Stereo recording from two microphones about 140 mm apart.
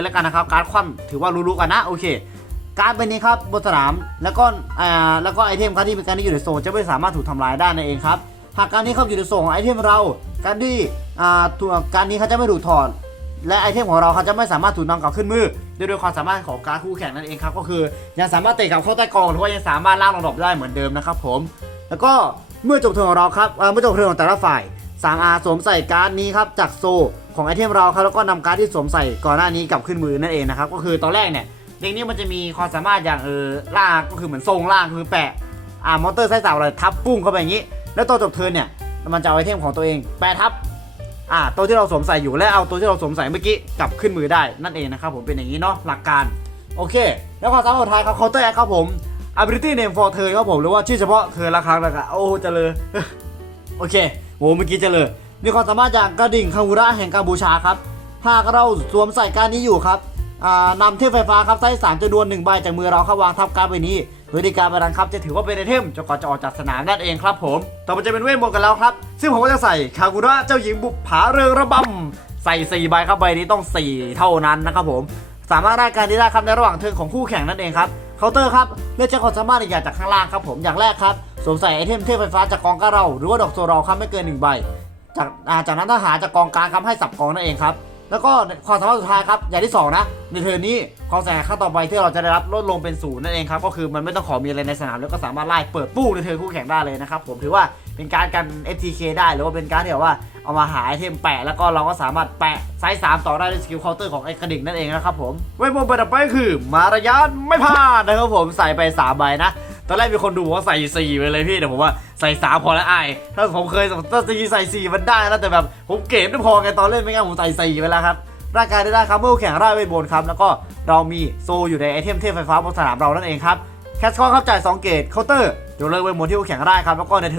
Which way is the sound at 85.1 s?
30° right (ahead or behind).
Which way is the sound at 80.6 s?
30° right (ahead or behind).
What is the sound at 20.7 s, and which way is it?
Speech, 30° right (ahead or behind).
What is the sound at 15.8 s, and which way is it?
Speech, 5° right (ahead or behind).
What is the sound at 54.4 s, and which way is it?
A man's voice, 60° right (ahead or behind).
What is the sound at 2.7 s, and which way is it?
Speech, 20° right (ahead or behind).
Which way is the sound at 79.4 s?
25° right (ahead or behind).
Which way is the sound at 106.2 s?
5° right (ahead or behind).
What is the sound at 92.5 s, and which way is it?
Speech, centre (ahead or behind).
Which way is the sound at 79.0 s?
45° right (ahead or behind).